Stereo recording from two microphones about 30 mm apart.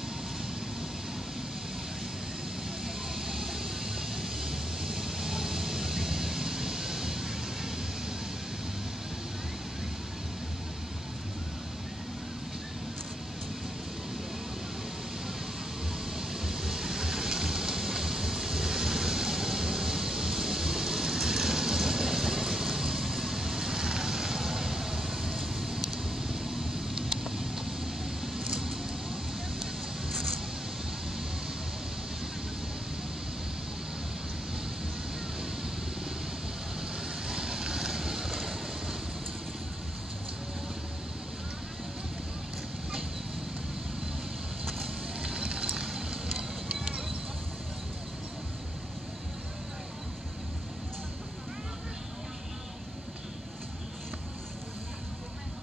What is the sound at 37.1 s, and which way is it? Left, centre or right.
Waves, right.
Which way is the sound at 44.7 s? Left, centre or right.
Right.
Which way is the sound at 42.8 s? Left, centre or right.
Right.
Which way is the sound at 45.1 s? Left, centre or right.
Right.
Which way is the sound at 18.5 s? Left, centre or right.
Right.